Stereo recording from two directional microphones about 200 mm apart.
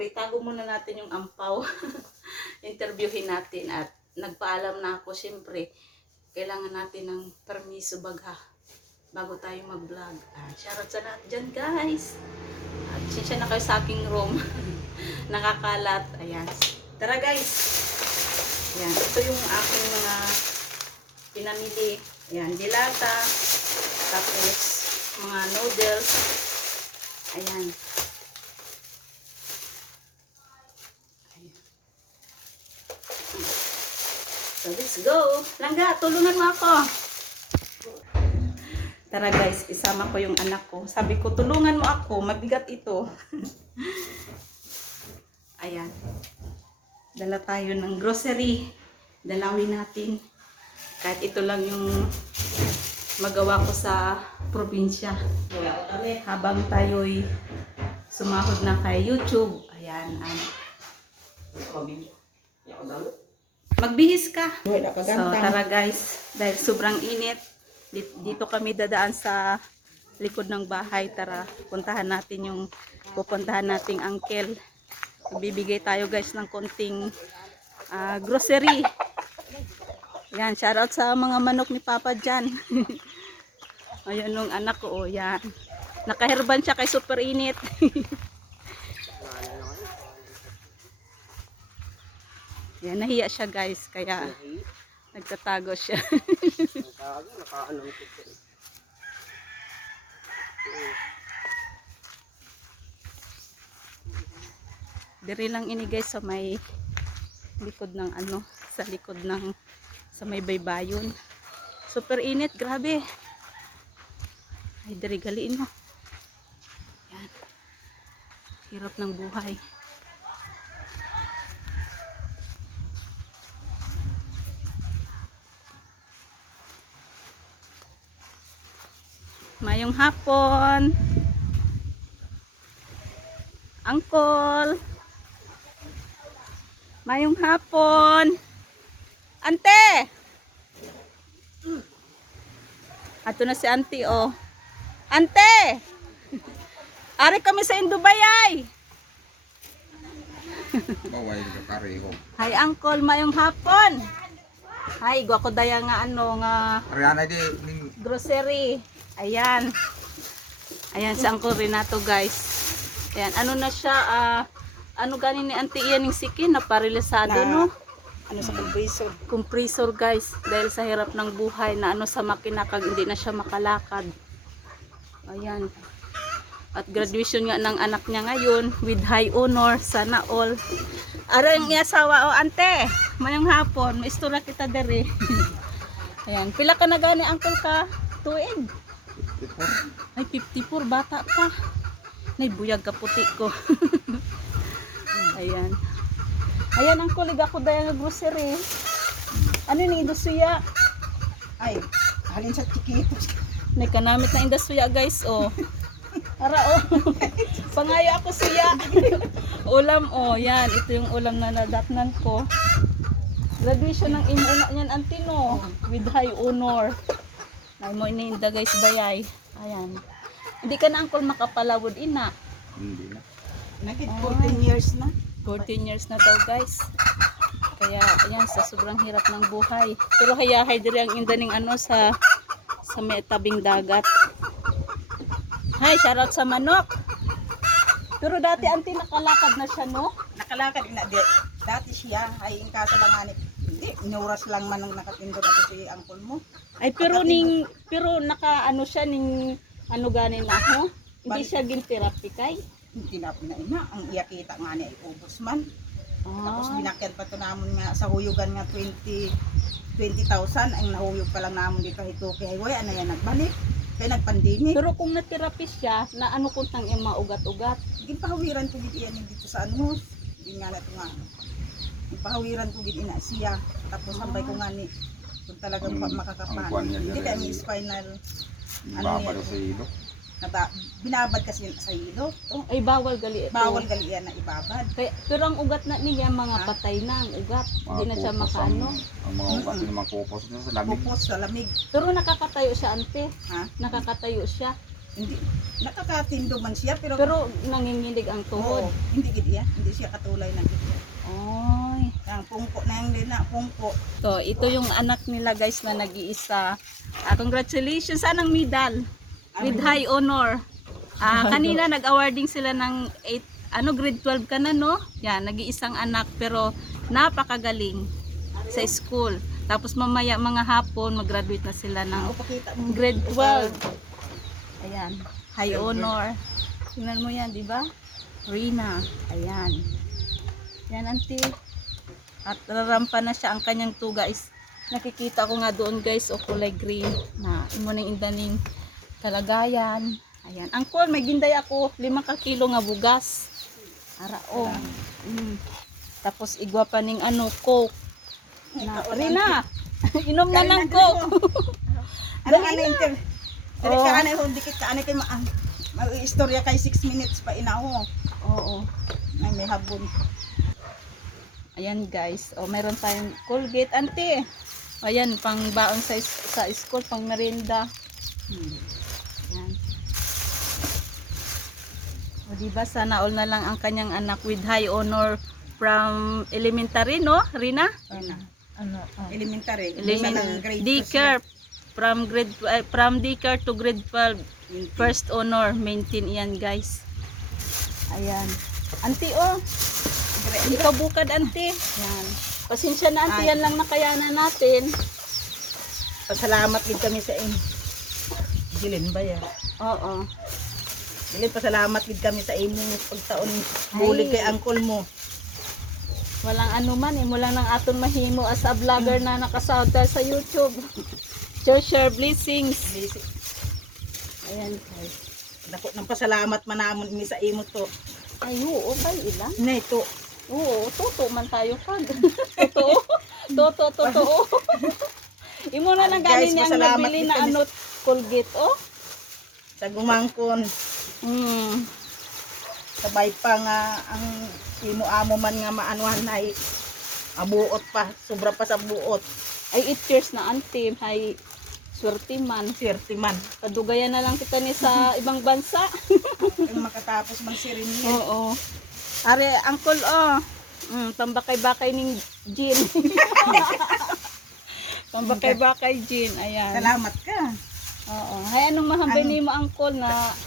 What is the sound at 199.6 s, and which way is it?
Speech, 15° left (ahead or behind).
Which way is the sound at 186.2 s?
20° left (ahead or behind).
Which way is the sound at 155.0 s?
15° left (ahead or behind).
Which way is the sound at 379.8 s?
5° right (ahead or behind).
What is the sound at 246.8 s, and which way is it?
Speech, 35° left (ahead or behind).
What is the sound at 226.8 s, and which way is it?
Chicken, 45° right (ahead or behind).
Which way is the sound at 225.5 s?
30° left (ahead or behind).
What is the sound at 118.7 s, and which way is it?
Speech, 5° left (ahead or behind).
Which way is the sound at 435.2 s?
Centre (ahead or behind).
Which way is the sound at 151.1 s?
60° left (ahead or behind).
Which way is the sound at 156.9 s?
50° left (ahead or behind).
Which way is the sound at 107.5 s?
10° left (ahead or behind).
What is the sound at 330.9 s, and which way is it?
Speech, 10° left (ahead or behind).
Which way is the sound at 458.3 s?
25° left (ahead or behind).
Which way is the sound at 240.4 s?
5° left (ahead or behind).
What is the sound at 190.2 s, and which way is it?
Speech, 25° left (ahead or behind).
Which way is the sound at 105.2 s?
Centre (ahead or behind).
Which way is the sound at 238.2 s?
10° left (ahead or behind).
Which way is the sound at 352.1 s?
25° left (ahead or behind).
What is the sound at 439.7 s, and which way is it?
Speech, 30° left (ahead or behind).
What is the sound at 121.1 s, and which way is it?
Chicken, 50° left (ahead or behind).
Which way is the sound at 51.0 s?
Centre (ahead or behind).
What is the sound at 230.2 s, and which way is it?
Speech, 25° left (ahead or behind).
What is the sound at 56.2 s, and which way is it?
Speech, 10° left (ahead or behind).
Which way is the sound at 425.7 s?
30° left (ahead or behind).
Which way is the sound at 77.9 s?
10° right (ahead or behind).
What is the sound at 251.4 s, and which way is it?
Speech, 35° left (ahead or behind).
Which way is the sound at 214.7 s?
25° left (ahead or behind).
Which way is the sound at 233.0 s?
40° left (ahead or behind).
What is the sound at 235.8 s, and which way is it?
A woman's voice, 30° left (ahead or behind).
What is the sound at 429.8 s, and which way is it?
Speech, 5° left (ahead or behind).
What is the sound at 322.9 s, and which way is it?
Speech, 5° left (ahead or behind).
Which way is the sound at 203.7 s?
25° left (ahead or behind).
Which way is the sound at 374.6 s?
Centre (ahead or behind).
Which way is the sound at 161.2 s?
5° right (ahead or behind).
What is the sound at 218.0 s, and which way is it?
Speech, 30° left (ahead or behind).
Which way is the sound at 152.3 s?
15° left (ahead or behind).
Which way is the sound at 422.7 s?
30° left (ahead or behind).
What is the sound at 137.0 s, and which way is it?
Speech, 10° left (ahead or behind).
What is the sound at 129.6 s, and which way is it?
Speech, 5° left (ahead or behind).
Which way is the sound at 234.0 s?
10° left (ahead or behind).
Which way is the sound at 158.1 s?
15° left (ahead or behind).